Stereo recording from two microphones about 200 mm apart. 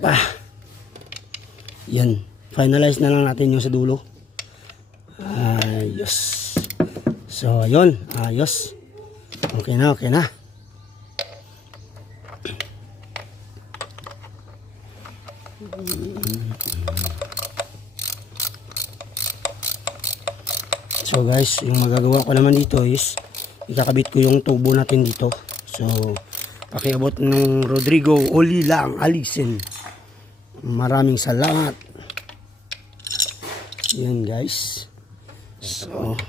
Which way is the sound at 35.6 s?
Centre (ahead or behind).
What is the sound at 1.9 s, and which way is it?
Speech, 25° left (ahead or behind).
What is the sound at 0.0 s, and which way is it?
Speech, 30° left (ahead or behind).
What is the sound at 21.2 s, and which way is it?
Speech, 25° left (ahead or behind).